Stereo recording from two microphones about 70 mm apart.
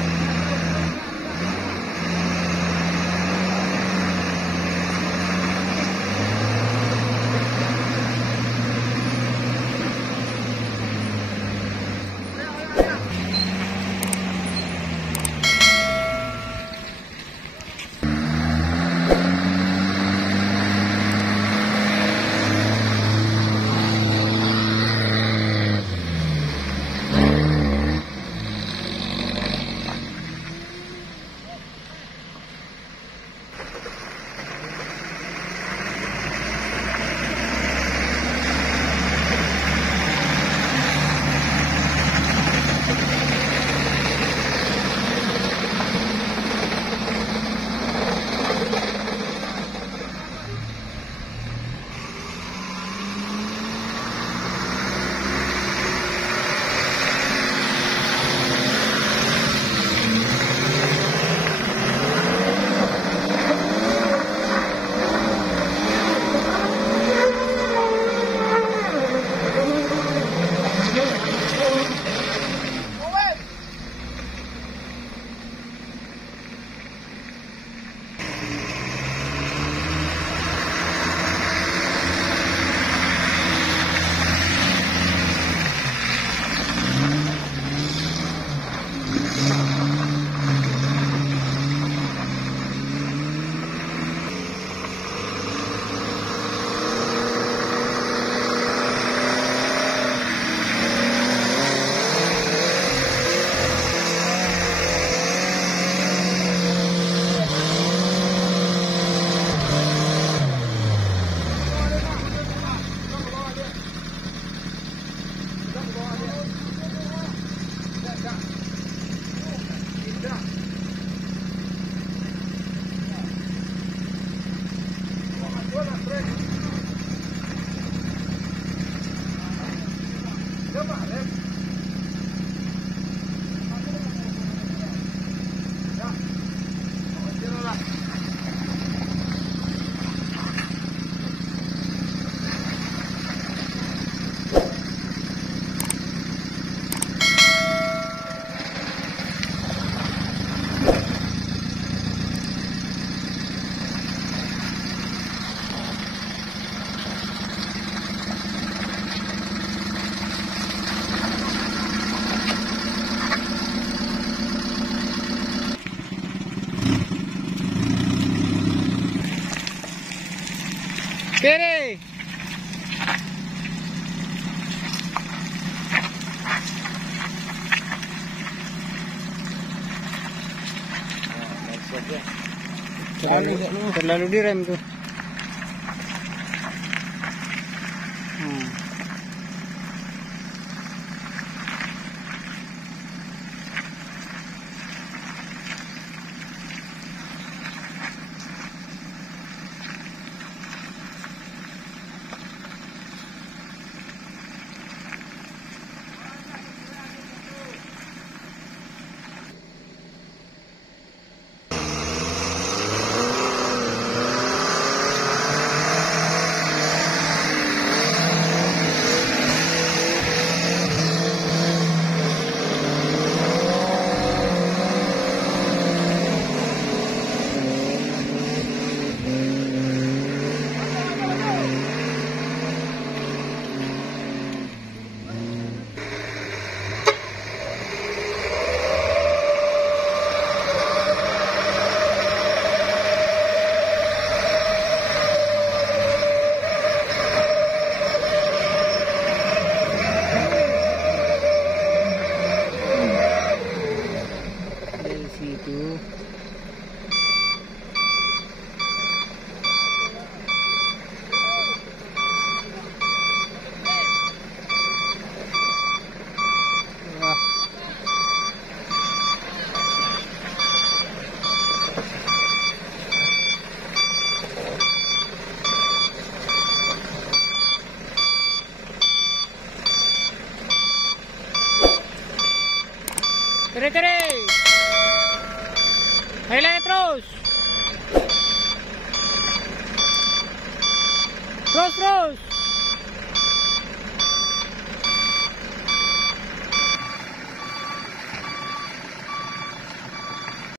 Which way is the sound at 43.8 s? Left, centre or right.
Left.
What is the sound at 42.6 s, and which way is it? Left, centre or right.
Vehicle, right.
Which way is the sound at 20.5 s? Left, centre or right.
Centre.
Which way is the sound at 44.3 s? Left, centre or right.
Centre.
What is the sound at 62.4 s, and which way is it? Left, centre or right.
Vehicle, centre.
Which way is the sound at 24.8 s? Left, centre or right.
Left.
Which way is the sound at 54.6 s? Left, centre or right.
Centre.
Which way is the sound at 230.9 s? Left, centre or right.
Centre.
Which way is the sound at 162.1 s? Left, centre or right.
Centre.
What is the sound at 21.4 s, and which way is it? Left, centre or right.
Vehicle, centre.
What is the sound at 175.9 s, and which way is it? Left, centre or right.
Dog, centre.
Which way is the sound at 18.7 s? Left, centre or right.
Centre.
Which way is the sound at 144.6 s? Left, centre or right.
Centre.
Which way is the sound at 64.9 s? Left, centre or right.
Centre.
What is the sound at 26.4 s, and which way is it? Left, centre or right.
Vehicle, centre.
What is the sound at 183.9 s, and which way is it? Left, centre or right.
Speech, centre.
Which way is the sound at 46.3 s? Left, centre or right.
Centre.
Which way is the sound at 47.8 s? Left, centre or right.
Centre.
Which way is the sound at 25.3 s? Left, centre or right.
Centre.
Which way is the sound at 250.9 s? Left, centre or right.
Centre.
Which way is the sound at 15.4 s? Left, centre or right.
Centre.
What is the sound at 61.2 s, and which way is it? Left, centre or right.
Vehicle, right.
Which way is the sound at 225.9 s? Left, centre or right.
Centre.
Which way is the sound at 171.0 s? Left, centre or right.
Centre.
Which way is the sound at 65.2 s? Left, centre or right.
Centre.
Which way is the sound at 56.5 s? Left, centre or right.
Centre.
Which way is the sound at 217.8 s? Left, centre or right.
Left.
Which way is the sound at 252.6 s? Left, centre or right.
Centre.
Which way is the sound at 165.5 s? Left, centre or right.
Centre.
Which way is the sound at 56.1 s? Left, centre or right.
Centre.